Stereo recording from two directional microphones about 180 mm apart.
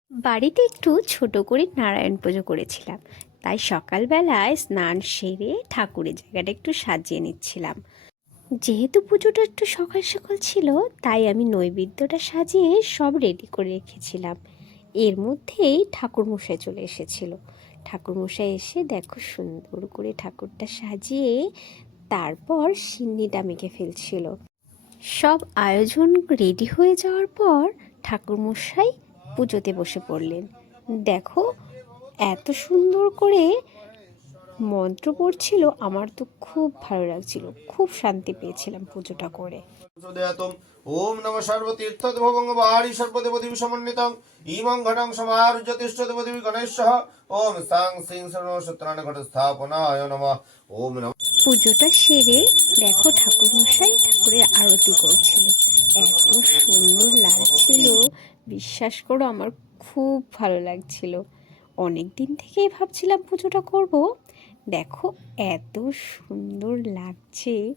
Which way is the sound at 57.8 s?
35° left (ahead or behind).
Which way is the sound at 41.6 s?
5° right (ahead or behind).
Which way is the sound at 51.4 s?
50° left (ahead or behind).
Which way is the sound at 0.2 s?
40° left (ahead or behind).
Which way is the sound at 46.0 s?
10° right (ahead or behind).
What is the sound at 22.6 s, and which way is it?
A woman's voice, 20° left (ahead or behind).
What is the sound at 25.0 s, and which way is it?
A woman's voice, 50° left (ahead or behind).